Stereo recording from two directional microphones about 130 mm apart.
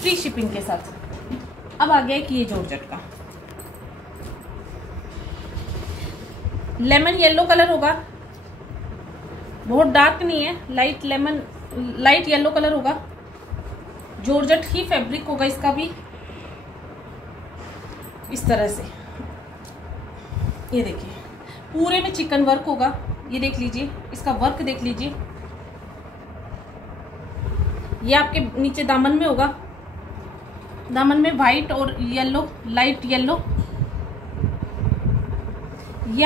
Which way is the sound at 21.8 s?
5° left (ahead or behind).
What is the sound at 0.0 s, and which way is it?
A woman's voice, 5° right (ahead or behind).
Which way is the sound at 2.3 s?
20° right (ahead or behind).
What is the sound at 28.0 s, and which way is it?
A woman's voice, 10° left (ahead or behind).